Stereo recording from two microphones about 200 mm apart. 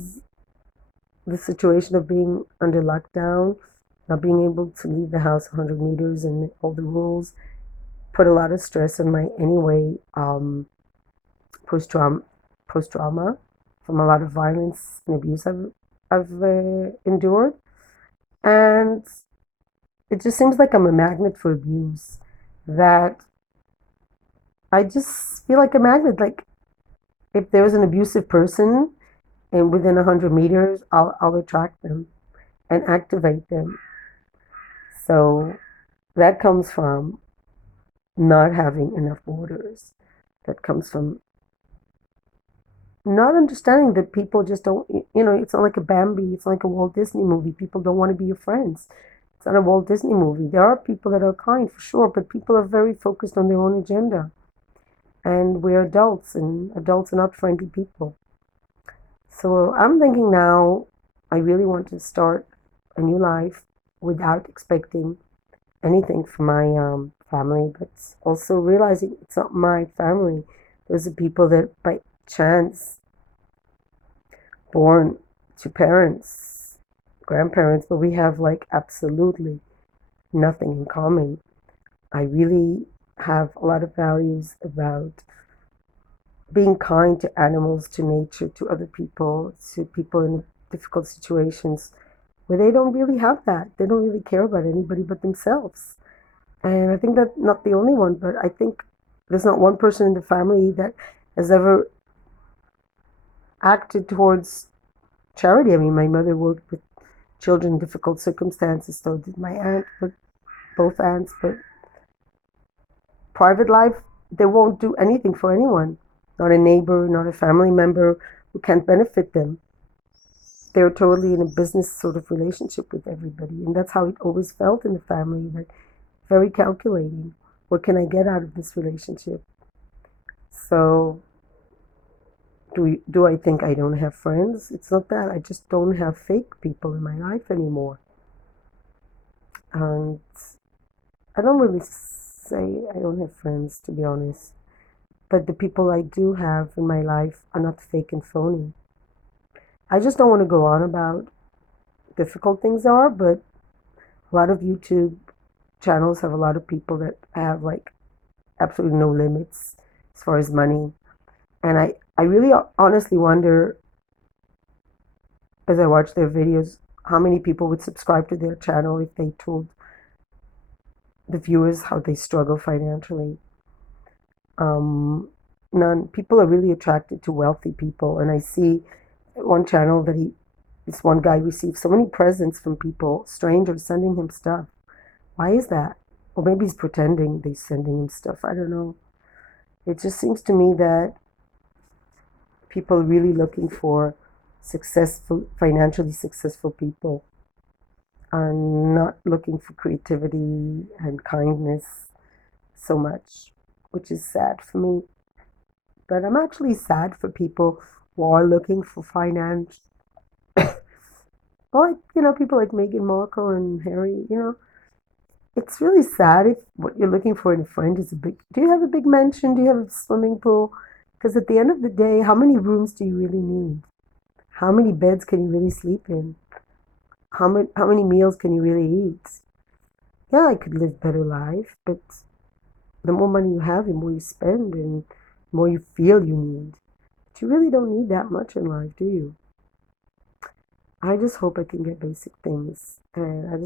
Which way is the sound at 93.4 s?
25° left (ahead or behind).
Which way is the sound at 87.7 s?
5° left (ahead or behind).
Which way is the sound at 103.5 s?
20° left (ahead or behind).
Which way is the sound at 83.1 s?
25° left (ahead or behind).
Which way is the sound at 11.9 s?
15° left (ahead or behind).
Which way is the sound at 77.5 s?
20° left (ahead or behind).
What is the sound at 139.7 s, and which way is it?
Speech, 25° left (ahead or behind).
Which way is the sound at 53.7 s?
10° left (ahead or behind).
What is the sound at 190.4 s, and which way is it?
Speech, 20° left (ahead or behind).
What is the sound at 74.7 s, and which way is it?
Speech, 20° left (ahead or behind).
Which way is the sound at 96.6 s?
20° left (ahead or behind).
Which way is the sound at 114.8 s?
5° left (ahead or behind).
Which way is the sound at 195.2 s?
25° left (ahead or behind).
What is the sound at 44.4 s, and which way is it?
Speech, 5° left (ahead or behind).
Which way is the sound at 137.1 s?
25° left (ahead or behind).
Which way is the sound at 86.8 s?
20° left (ahead or behind).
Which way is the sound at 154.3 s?
10° left (ahead or behind).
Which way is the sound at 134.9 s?
25° left (ahead or behind).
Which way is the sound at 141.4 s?
20° left (ahead or behind).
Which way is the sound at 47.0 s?
15° left (ahead or behind).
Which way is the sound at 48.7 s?
5° left (ahead or behind).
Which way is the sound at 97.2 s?
5° left (ahead or behind).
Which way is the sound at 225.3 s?
25° left (ahead or behind).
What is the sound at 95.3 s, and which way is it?
Speech, 5° left (ahead or behind).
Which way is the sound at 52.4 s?
20° left (ahead or behind).